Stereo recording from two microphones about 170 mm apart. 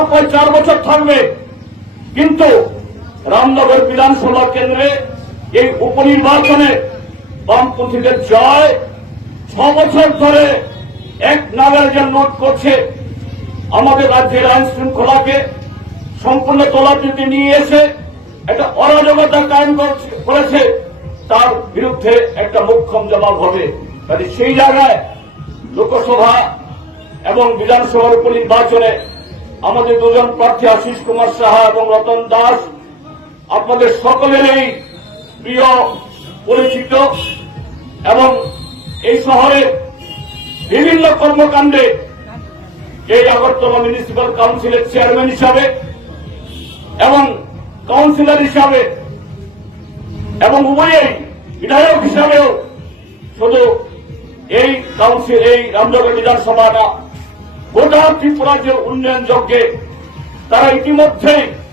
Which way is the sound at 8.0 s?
45° right (ahead or behind).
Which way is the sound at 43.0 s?
45° right (ahead or behind).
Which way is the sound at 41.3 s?
35° right (ahead or behind).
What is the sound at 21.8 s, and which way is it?
Speech, 45° right (ahead or behind).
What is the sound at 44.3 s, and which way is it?
Speech, 35° right (ahead or behind).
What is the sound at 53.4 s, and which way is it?
Speech, 40° right (ahead or behind).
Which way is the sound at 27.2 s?
40° right (ahead or behind).